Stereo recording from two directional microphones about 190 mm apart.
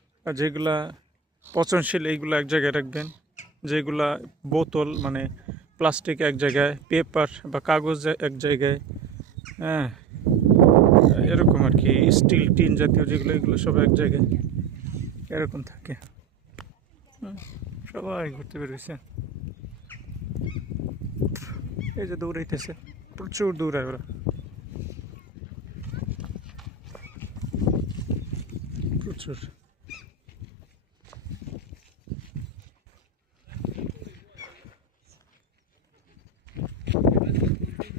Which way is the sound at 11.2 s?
Centre (ahead or behind).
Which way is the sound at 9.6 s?
10° right (ahead or behind).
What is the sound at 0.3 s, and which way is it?
A man's voice, 20° right (ahead or behind).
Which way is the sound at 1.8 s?
5° right (ahead or behind).